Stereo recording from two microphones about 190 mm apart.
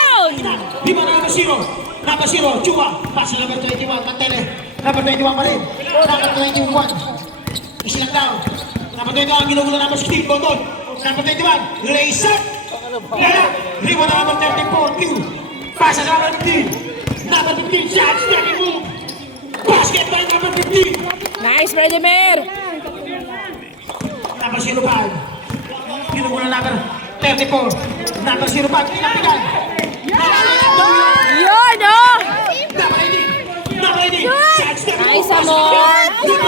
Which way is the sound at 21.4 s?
30° left (ahead or behind).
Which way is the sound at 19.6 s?
30° right (ahead or behind).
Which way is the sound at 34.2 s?
10° right (ahead or behind).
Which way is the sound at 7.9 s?
25° left (ahead or behind).